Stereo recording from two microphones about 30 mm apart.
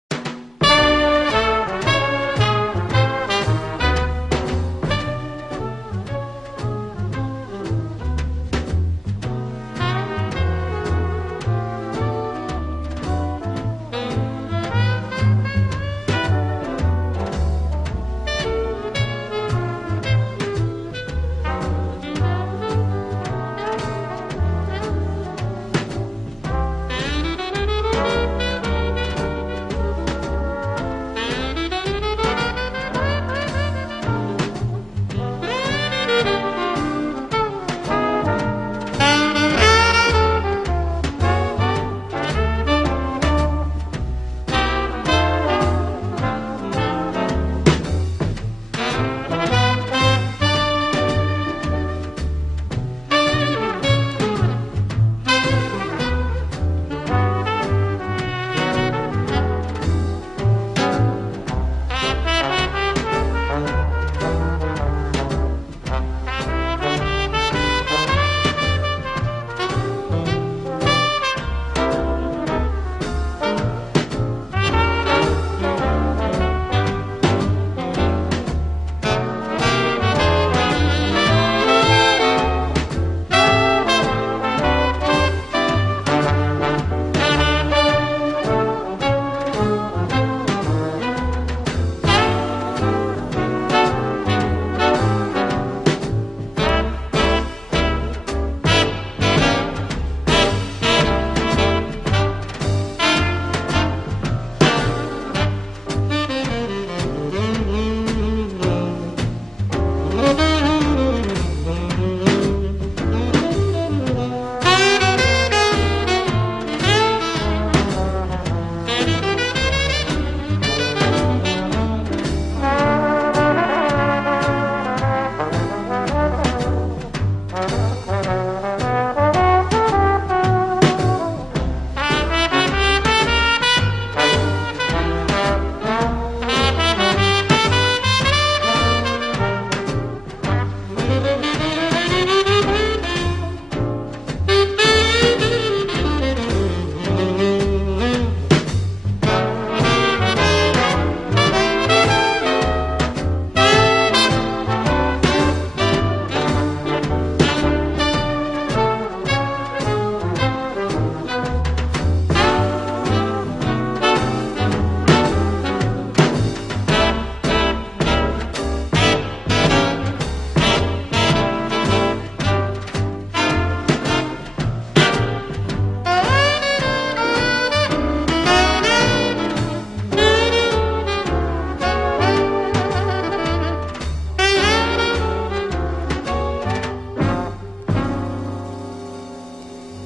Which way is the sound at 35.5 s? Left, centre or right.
Centre.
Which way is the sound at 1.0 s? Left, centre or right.
Centre.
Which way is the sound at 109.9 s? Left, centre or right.
Centre.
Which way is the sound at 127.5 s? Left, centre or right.
Centre.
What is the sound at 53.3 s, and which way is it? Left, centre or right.
Music, centre.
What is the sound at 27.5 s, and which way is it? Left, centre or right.
Music, centre.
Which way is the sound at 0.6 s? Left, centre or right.
Centre.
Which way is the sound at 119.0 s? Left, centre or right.
Centre.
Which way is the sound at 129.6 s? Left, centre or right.
Centre.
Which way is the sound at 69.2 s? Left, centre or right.
Centre.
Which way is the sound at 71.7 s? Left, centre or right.
Centre.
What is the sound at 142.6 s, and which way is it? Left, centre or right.
Music, centre.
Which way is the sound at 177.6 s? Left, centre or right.
Centre.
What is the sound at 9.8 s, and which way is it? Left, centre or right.
Music, centre.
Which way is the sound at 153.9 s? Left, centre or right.
Centre.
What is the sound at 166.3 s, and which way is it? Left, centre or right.
Music, centre.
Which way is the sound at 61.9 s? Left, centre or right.
Centre.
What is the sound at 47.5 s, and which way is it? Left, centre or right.
Music, centre.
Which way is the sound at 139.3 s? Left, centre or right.
Centre.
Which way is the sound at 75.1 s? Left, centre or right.
Centre.